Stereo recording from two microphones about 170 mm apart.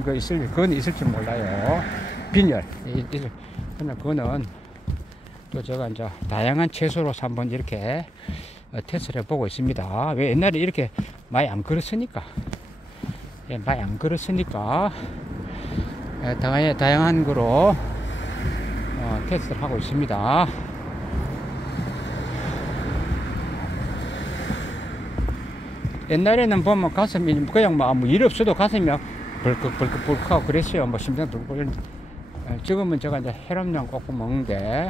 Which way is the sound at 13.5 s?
40° left (ahead or behind).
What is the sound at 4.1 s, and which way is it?
Speech, 30° left (ahead or behind).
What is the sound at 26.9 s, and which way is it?
Speech, 25° left (ahead or behind).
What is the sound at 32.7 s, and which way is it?
Speech, 30° left (ahead or behind).